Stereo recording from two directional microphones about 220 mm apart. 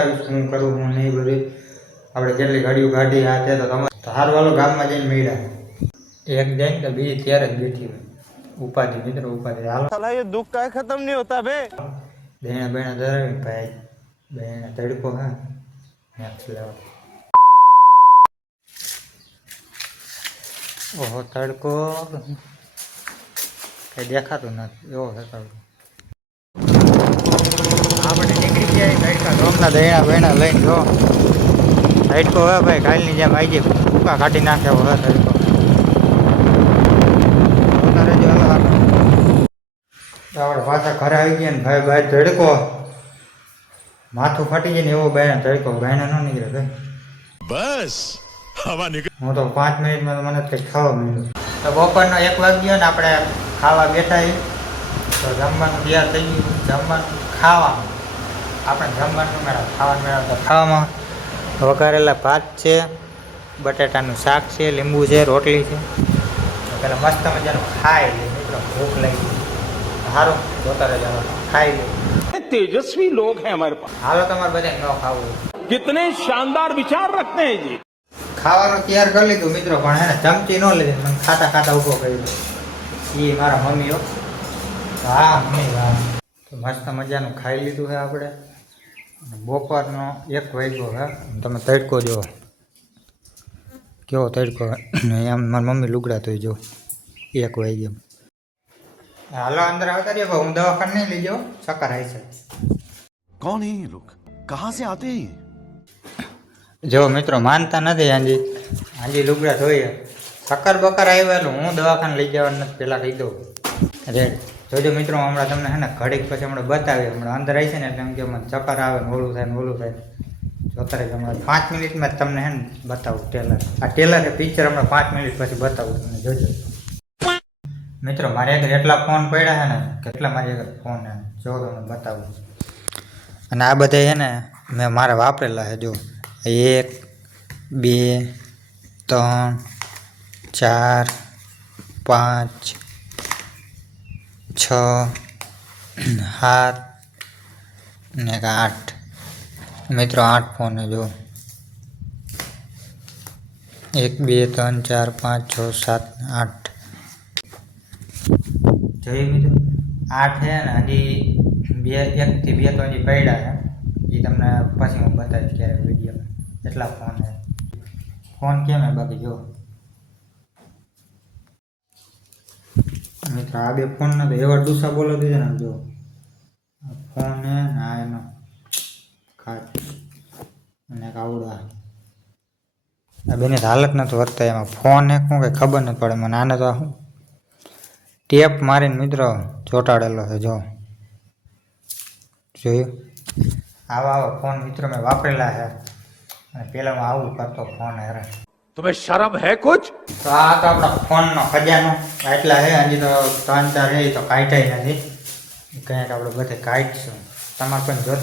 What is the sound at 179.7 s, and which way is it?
Speech, 35° left (ahead or behind).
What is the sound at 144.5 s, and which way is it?
Speech, centre (ahead or behind).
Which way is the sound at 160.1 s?
5° left (ahead or behind).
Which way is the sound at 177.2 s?
10° left (ahead or behind).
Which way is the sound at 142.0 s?
Centre (ahead or behind).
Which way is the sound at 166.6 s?
10° left (ahead or behind).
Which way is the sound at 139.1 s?
5° right (ahead or behind).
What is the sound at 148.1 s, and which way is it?
Speech, centre (ahead or behind).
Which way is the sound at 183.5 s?
Centre (ahead or behind).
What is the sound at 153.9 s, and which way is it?
Speech, 5° left (ahead or behind).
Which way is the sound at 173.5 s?
10° left (ahead or behind).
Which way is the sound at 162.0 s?
5° left (ahead or behind).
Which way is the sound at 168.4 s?
5° left (ahead or behind).